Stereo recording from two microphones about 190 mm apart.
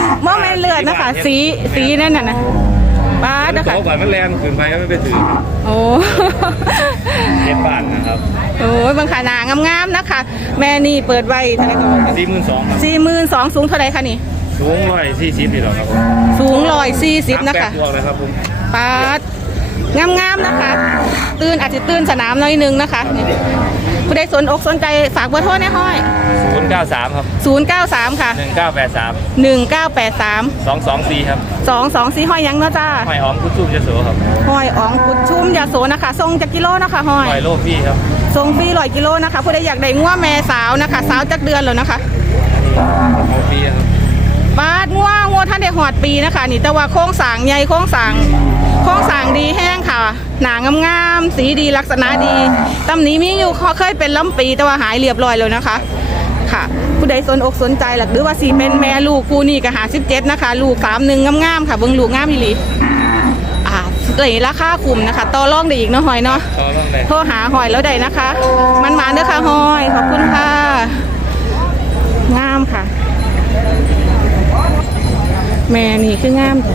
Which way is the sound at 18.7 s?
5° right (ahead or behind).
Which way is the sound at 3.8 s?
55° right (ahead or behind).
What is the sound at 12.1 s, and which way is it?
Speech, 55° right (ahead or behind).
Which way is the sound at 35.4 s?
10° right (ahead or behind).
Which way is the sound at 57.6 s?
15° right (ahead or behind).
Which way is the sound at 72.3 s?
15° right (ahead or behind).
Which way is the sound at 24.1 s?
5° right (ahead or behind).